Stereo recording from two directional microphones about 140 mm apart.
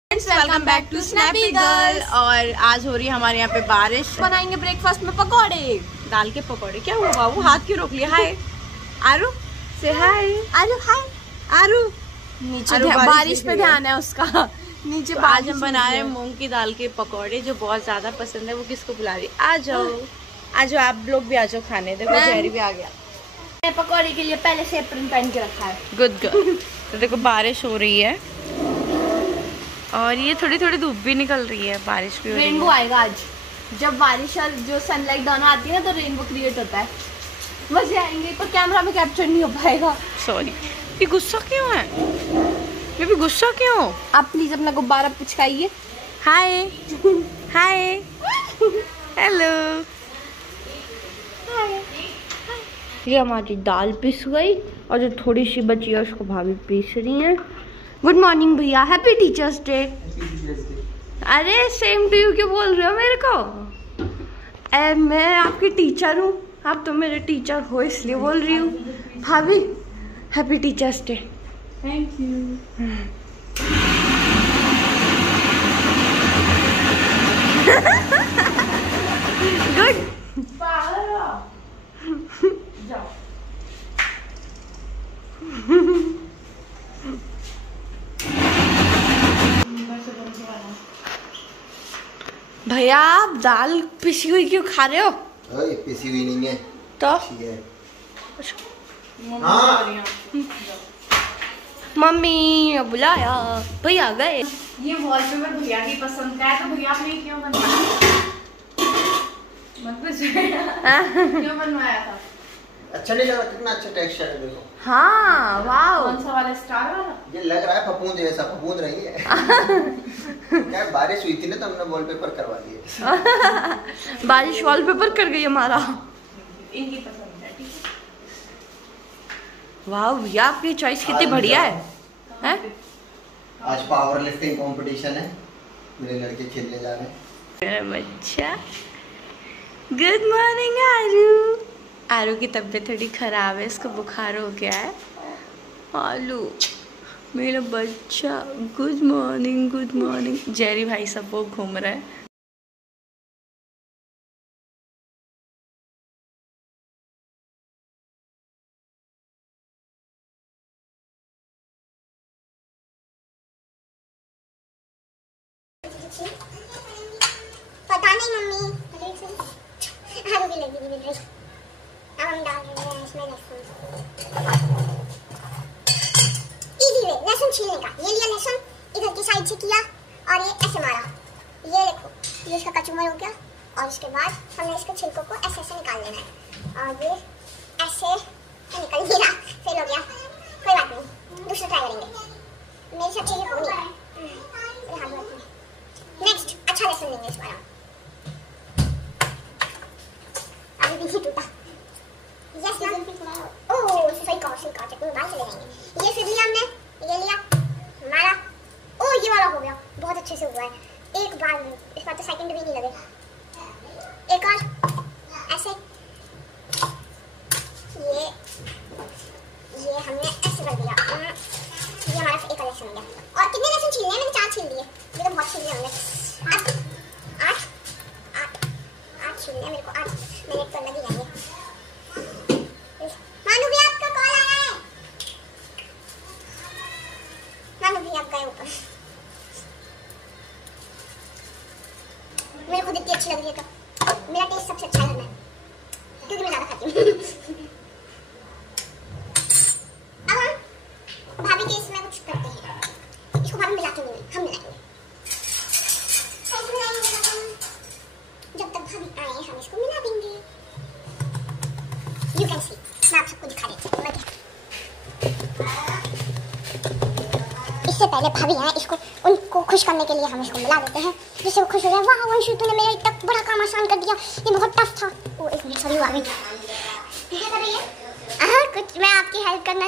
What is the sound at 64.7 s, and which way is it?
A woman's voice, 15° left (ahead or behind).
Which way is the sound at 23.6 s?
10° left (ahead or behind).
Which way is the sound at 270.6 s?
Centre (ahead or behind).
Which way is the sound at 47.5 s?
15° left (ahead or behind).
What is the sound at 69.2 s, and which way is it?
A woman's voice, 25° left (ahead or behind).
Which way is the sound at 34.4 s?
10° left (ahead or behind).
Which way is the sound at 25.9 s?
30° left (ahead or behind).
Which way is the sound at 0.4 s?
5° right (ahead or behind).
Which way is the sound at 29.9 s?
Centre (ahead or behind).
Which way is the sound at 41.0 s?
Centre (ahead or behind).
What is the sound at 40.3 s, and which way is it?
Speech, 15° left (ahead or behind).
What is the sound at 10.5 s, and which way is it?
A woman's voice, 25° left (ahead or behind).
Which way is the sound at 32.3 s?
30° left (ahead or behind).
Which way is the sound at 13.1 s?
25° left (ahead or behind).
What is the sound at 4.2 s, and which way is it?
A woman's voice, 30° left (ahead or behind).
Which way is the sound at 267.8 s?
5° left (ahead or behind).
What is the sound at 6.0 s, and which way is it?
A woman's voice, centre (ahead or behind).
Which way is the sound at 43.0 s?
5° left (ahead or behind).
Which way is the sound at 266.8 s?
15° left (ahead or behind).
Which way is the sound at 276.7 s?
5° left (ahead or behind).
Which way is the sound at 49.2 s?
15° left (ahead or behind).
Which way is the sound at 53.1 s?
10° left (ahead or behind).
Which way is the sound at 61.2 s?
10° left (ahead or behind).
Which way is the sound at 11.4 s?
25° right (ahead or behind).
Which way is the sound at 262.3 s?
Centre (ahead or behind).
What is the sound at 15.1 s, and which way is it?
A woman's voice, 15° right (ahead or behind).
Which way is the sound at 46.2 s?
25° left (ahead or behind).